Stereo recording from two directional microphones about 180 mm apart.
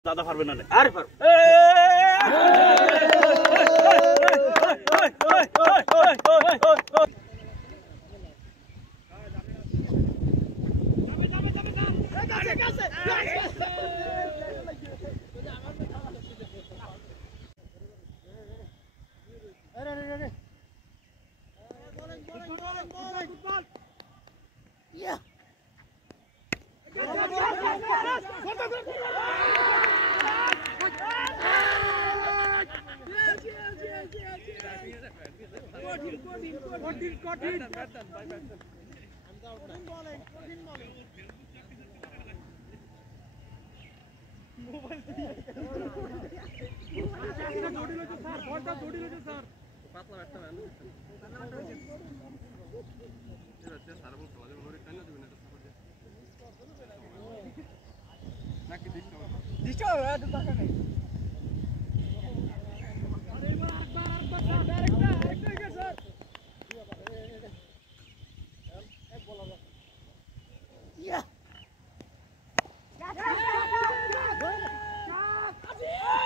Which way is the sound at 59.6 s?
5° left (ahead or behind).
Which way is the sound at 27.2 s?
15° left (ahead or behind).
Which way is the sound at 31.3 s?
20° left (ahead or behind).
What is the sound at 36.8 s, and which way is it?
Speech, 20° right (ahead or behind).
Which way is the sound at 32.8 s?
20° left (ahead or behind).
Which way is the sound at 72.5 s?
10° left (ahead or behind).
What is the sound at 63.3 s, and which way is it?
Vehicle, 25° right (ahead or behind).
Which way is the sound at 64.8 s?
5° left (ahead or behind).